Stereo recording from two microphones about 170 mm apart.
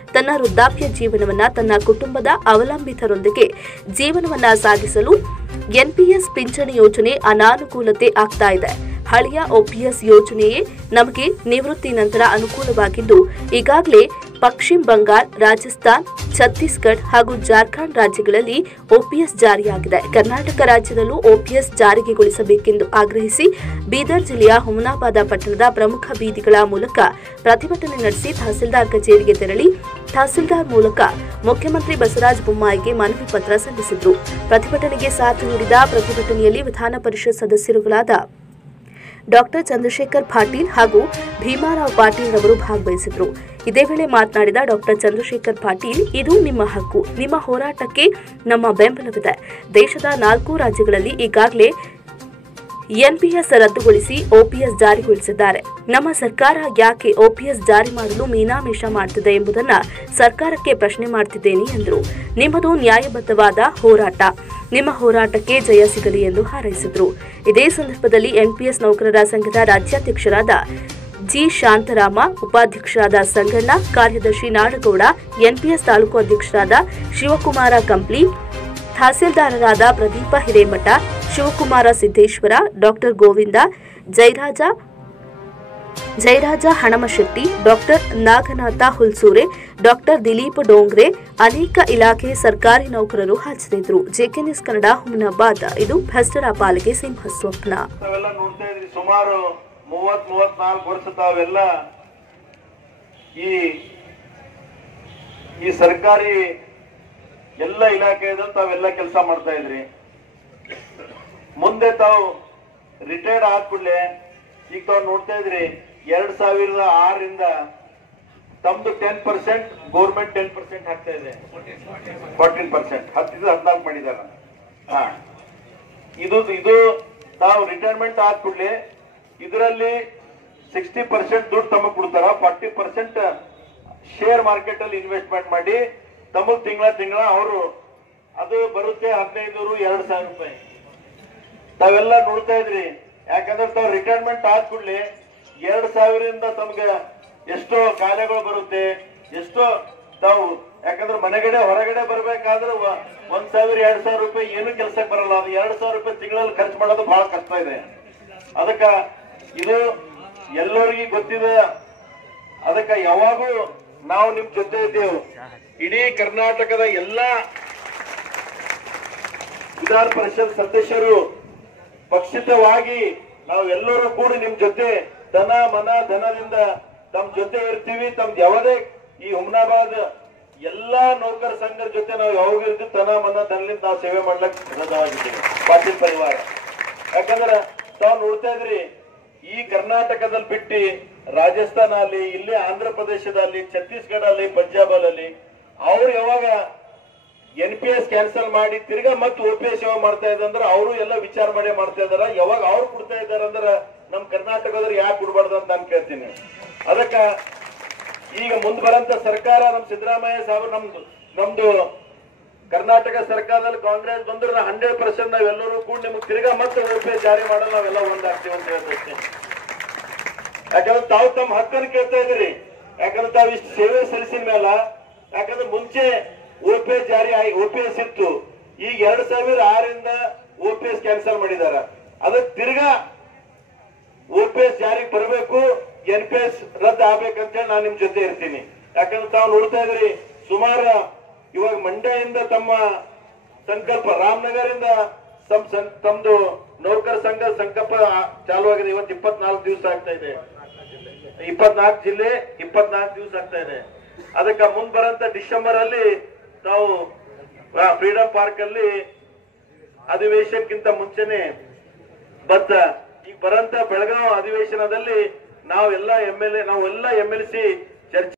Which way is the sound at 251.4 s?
60° right (ahead or behind).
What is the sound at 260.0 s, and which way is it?
A man's voice, 60° right (ahead or behind).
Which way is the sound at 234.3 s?
50° right (ahead or behind).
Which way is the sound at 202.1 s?
45° right (ahead or behind).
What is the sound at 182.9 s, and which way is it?
Speech, 50° right (ahead or behind).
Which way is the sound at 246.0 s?
55° right (ahead or behind).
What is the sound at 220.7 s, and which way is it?
A man's voice, 55° right (ahead or behind).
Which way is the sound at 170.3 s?
55° right (ahead or behind).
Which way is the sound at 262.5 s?
55° right (ahead or behind).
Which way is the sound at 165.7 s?
80° left.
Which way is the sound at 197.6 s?
55° right (ahead or behind).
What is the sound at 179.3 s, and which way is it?
Speech, 50° right (ahead or behind).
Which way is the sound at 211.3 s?
50° right (ahead or behind).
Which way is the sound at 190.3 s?
50° right (ahead or behind).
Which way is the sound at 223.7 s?
50° right (ahead or behind).